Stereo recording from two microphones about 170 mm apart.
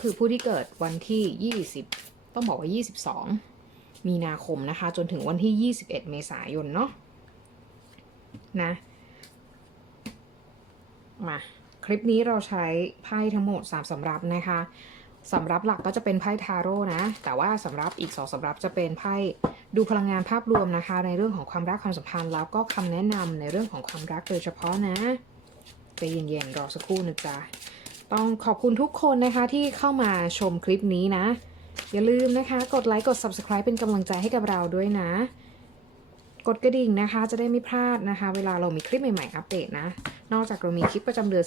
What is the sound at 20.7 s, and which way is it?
A woman's voice, 45° right (ahead or behind).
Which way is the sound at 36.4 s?
40° right (ahead or behind).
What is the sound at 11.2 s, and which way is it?
Speech, 25° right (ahead or behind).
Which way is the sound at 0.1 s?
45° right (ahead or behind).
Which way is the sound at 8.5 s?
45° right (ahead or behind).